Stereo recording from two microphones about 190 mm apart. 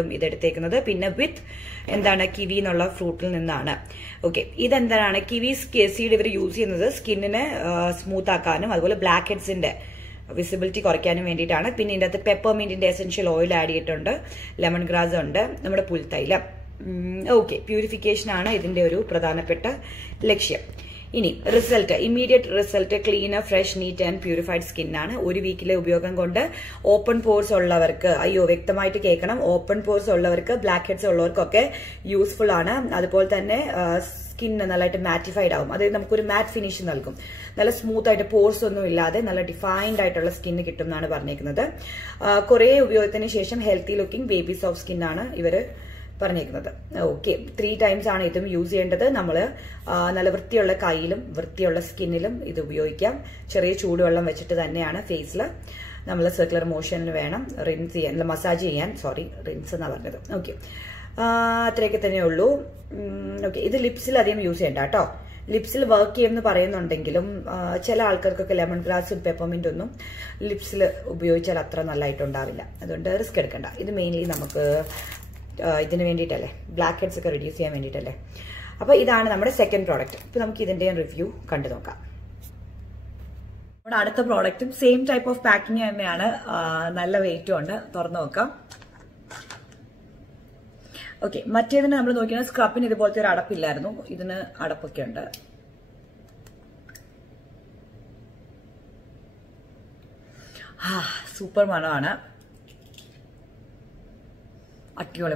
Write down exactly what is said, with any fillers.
ഇതെടുത്തേക്കുന്നത്. പിന്നെ വിത്ത് എന്താണ് കിവി എന്നുള്ള ഫ്രൂട്ടിൽ നിന്നാണ്. ഓക്കെ, ഇതെന്താണ് കിവി സീഡ് ഇവർ യൂസ് ചെയ്യുന്നത് സ്കിന്നിനെ സ്മൂത്ത് ആക്കാനും അതുപോലെ ബ്ലാക്ക് ഹെഡ്സിന്റെ വിസിബിലിറ്റി കുറയ്ക്കാനും വേണ്ടിയിട്ടാണ്. പിന്നെ ഇതിന്റെ അകത്ത് പെപ്പർമിന്റിന്റെ എസെൻഷ്യൽ ഓയിൽ ആഡ് ചെയ്തിട്ടുണ്ട്, ലെമൺ ഗ്രാസ് ഉണ്ട്, നമ്മുടെ പുൽത്തൈലം. ഓക്കെ, പ്യൂരിഫിക്കേഷൻ ആണ് ഇതിന്റെ ഒരു പ്രധാനപ്പെട്ട ലക്ഷ്യം. ഇനി result, immediate result cleaner, fresh, neat and purified സ്കിന്നാണ്. ഒരു വീക്കിലെ ഉപയോഗം കൊണ്ട് ഓപ്പൺ പോർസ് ഉള്ളവർക്ക്, അയ്യോ വ്യക്തമായിട്ട് കേൾക്കണം, ഓപ്പൺ പോർസ് ഉള്ളവർക്ക്, ബ്ലാക്ക് ഹെഡ്സ് ഉള്ളവർക്കൊക്കെ യൂസ്ഫുൾ ആണ്. അതുപോലെ തന്നെ സ്കിൻ നല്ലതായിട്ട് മാറ്റിഫൈഡ് ആവും, അതായത് നമുക്കൊരു മാറ്റ് ഫിനിഷ് നൽകും. നല്ല സ്മൂത്ത് ആയിട്ട് പോർസ് ഒന്നും ഇല്ലാതെ നല്ല ഡിഫൈൻഡ് ആയിട്ടുള്ള സ്കിന്ന് കിട്ടും എന്നാണ് പറഞ്ഞേക്കുന്നത്. കുറെ ഉപയോഗത്തിന് ശേഷം ഹെൽത്തി ലുക്കിംഗ് ബേബി സോഫ്റ്റ് സ്കിന്നാണ് ഇവര് പറഞ്ഞേക്കുന്നത്. ഓക്കെ, ത്രീ ടൈംസ് ആണ് ഇതും യൂസ് ചെയ്യേണ്ടത്. നമ്മൾ നല്ല വൃത്തിയുള്ള കൈയിലും വൃത്തിയുള്ള സ്കിന്നിലും ഇത് ഉപയോഗിക്കാം. ചെറിയ ചൂടുവെള്ളം വെച്ചിട്ട് തന്നെയാണ് ഫേസിൽ നമ്മൾ സർക്കുലർ മോഷനിൽ വേണം റിൻസ് ചെയ്യാൻ, മസാജ് ചെയ്യാൻ. സോറി, റിൻസ് എന്നാ പറഞ്ഞത്. ഓക്കെ, അത്രയൊക്കെ തന്നെ ഉള്ളൂ. ഓക്കെ, ഇത് ലിപ്സിൽ അധികം യൂസ് ചെയ്യണ്ട കേട്ടോ. ലിപ്സിൽ വർക്ക് ചെയ്യുമെന്ന് പറയുന്നുണ്ടെങ്കിലും ചില ആൾക്കാർക്കൊക്കെ ലെമൺ ഗ്രാസും പെപ്പർമിന്റ് ഒന്നും ലിപ്സിൽ ഉപയോഗിച്ചാൽ അത്ര നല്ലതായിട്ടുണ്ടാവില്ല. അതുകൊണ്ട് റിസ്ക് എടുക്കണ്ട. ഇത് മെയിൻലി നമുക്ക് ഇതിന് വേണ്ടിയിട്ടല്ലേ, ബ്ലാക്ക് ഹെഡ്സ് ഒക്കെ റിഡ്യൂസ് ചെയ്യാൻ വേണ്ടിയിട്ടല്ലേ. അപ്പൊ ഇതാണ് നമ്മുടെ സെക്കൻഡ് പ്രോഡക്റ്റ്. ഇപ്പൊ നമുക്ക് ഇതിന്റെ റിവ്യൂ കണ്ടു നോക്കാം. നമ്മുടെ അടുത്ത പ്രോഡക്റ്റും സെയിം ടൈപ്പ് ഓഫ് പാക്കിംഗ് തന്നെയാണ്, നല്ല വെയിറ്റും ഉണ്ട്. തുറന്നു നോക്കാം. ഓക്കെ, മറ്റേതിന് നമ്മൾ നോക്കിയാൽ സ്ക്രബിന് ഇതുപോലത്തെ ഒരു അടപ്പില്ലായിരുന്നു, ഇതിന് അടപ്പൊക്കെ ഉണ്ട്. ആ സൂപ്പർ മണമാണ്, അടിപൊളി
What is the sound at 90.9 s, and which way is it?
Speech, 5° left (ahead or behind).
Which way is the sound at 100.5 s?
10° left (ahead or behind).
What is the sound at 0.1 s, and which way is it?
A woman's voice, 10° left (ahead or behind).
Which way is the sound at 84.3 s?
10° left (ahead or behind).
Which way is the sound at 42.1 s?
15° left (ahead or behind).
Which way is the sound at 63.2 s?
15° left (ahead or behind).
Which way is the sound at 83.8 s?
5° left (ahead or behind).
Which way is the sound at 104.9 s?
5° left (ahead or behind).